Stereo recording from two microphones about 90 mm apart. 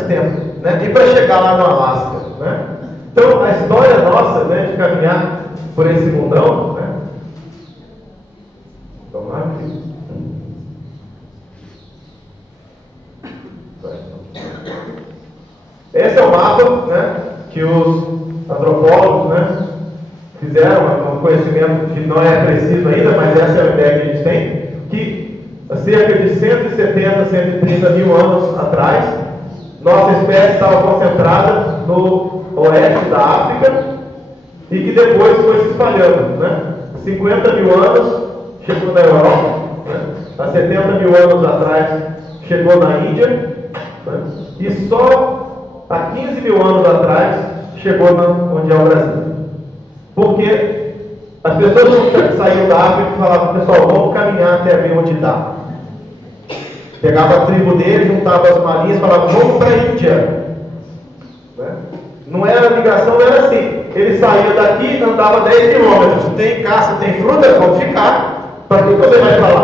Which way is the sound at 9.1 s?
20° right (ahead or behind).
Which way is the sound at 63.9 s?
25° right (ahead or behind).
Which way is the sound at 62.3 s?
30° right (ahead or behind).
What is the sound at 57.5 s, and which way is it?
A man's voice, 35° right (ahead or behind).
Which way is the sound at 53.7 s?
15° right (ahead or behind).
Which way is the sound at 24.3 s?
30° right (ahead or behind).